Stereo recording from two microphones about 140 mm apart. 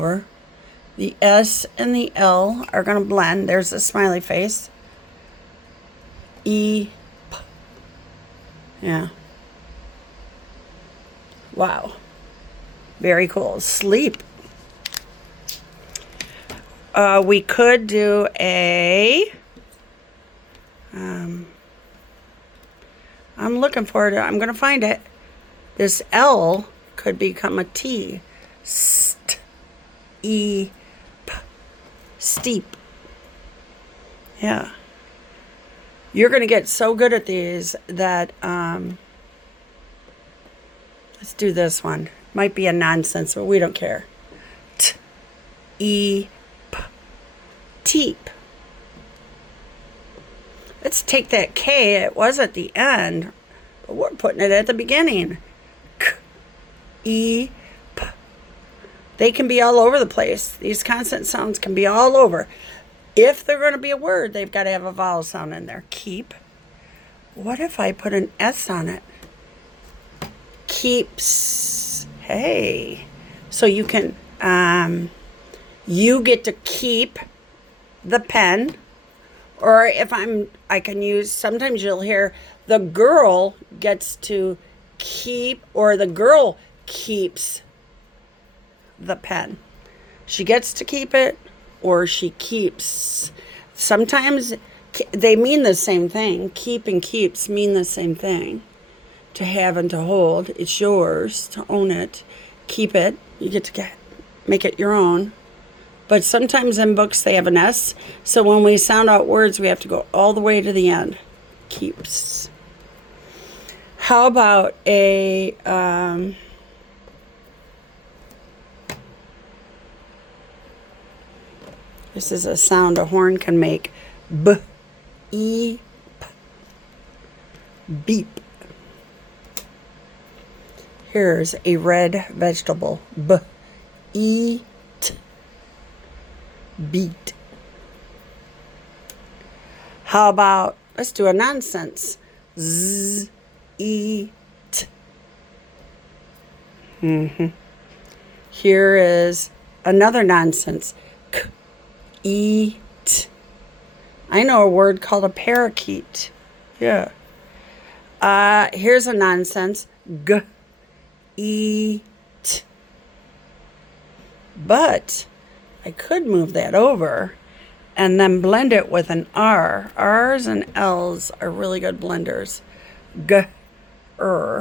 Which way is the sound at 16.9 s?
5° left (ahead or behind).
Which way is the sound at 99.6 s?
45° right (ahead or behind).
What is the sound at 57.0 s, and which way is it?
Speech, 90° right.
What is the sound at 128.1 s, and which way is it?
Speech, 70° right (ahead or behind).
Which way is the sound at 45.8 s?
75° right (ahead or behind).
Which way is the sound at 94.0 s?
25° right (ahead or behind).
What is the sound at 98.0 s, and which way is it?
Speech, 45° right (ahead or behind).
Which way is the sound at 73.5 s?
25° right (ahead or behind).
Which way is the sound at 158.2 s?
10° right (ahead or behind).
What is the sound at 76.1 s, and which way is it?
Speech, 30° right (ahead or behind).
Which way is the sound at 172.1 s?
20° right (ahead or behind).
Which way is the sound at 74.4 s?
10° right (ahead or behind).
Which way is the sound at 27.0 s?
25° right (ahead or behind).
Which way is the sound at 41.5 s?
25° right (ahead or behind).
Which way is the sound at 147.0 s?
10° right (ahead or behind).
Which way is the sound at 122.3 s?
55° right (ahead or behind).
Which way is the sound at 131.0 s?
25° right (ahead or behind).